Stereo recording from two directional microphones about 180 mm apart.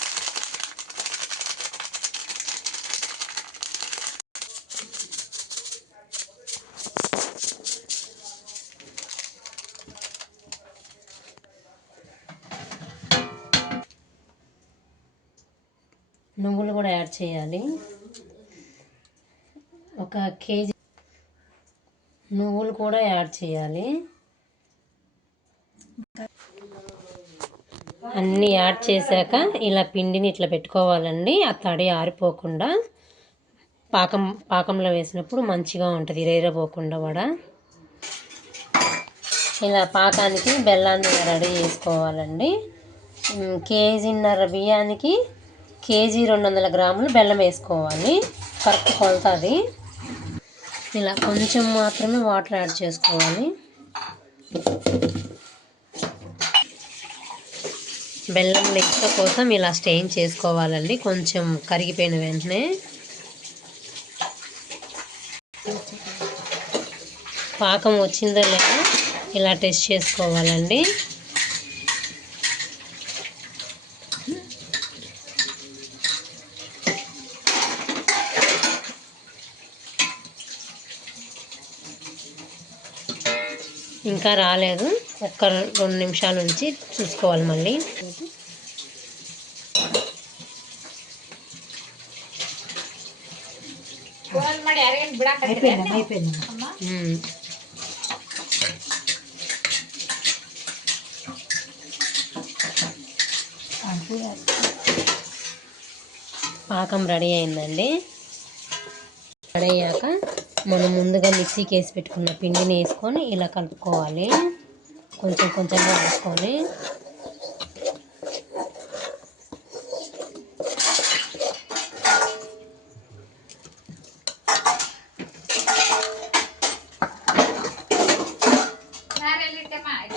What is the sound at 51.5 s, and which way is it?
A woman's voice, 5° left (ahead or behind).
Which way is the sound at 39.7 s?
30° left (ahead or behind).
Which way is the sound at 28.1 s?
Centre (ahead or behind).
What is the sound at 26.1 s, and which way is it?
Speech, 30° left (ahead or behind).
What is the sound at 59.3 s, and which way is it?
A woman's voice, centre (ahead or behind).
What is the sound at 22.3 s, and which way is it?
Speech, 35° left (ahead or behind).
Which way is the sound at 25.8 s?
35° left (ahead or behind).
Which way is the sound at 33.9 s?
5° right (ahead or behind).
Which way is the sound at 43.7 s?
25° left (ahead or behind).